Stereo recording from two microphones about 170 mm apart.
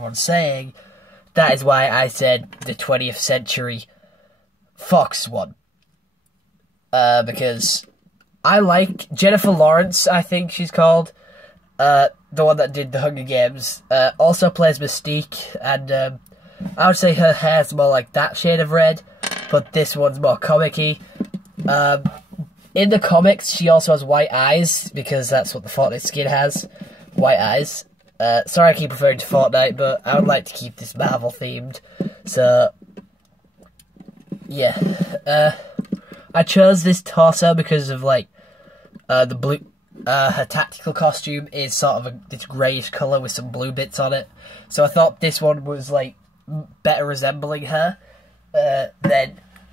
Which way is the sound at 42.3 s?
20° left (ahead or behind).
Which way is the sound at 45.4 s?
15° left (ahead or behind).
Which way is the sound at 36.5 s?
Centre (ahead or behind).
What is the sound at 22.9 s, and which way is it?
Speech, 30° left (ahead or behind).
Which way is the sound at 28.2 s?
20° left (ahead or behind).